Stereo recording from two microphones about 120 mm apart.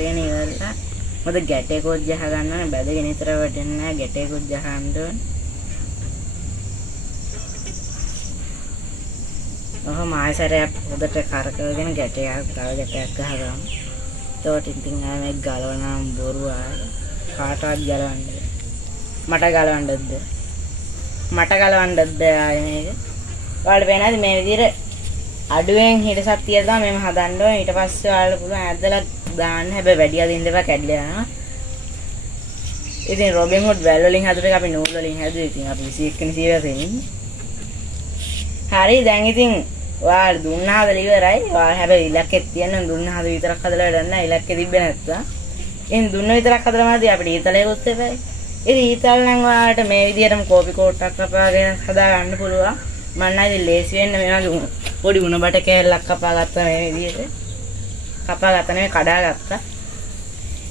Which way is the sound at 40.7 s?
20° left (ahead or behind).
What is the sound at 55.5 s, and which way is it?
Speech, 40° left (ahead or behind).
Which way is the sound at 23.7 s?
30° left (ahead or behind).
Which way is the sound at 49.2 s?
20° left (ahead or behind).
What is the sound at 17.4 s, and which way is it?
Speech, 40° left (ahead or behind).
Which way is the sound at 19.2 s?
40° left (ahead or behind).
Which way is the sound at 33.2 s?
20° left (ahead or behind).